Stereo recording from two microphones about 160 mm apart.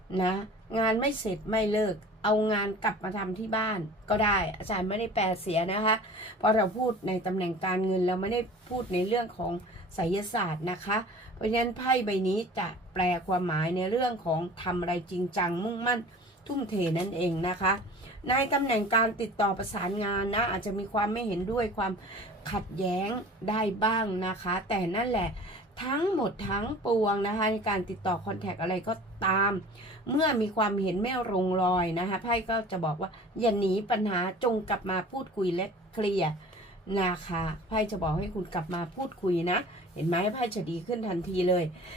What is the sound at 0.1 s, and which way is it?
Speech, 35° left (ahead or behind).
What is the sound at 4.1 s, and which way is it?
Speech, 35° left (ahead or behind).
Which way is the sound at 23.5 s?
35° left (ahead or behind).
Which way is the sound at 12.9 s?
35° left (ahead or behind).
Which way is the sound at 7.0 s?
35° left (ahead or behind).